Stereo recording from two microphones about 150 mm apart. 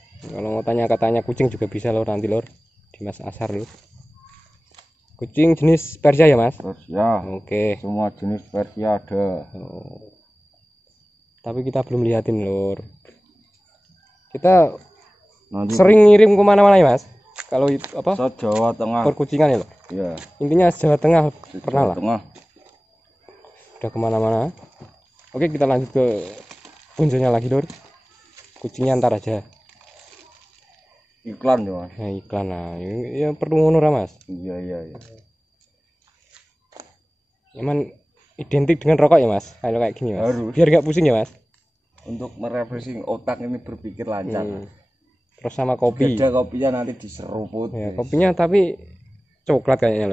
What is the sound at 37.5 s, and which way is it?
A man's voice, 5° left (ahead or behind).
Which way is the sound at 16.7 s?
Centre (ahead or behind).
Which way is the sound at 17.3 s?
Centre (ahead or behind).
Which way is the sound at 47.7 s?
15° left (ahead or behind).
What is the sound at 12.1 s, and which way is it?
Speech, 10° left (ahead or behind).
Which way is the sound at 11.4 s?
Centre (ahead or behind).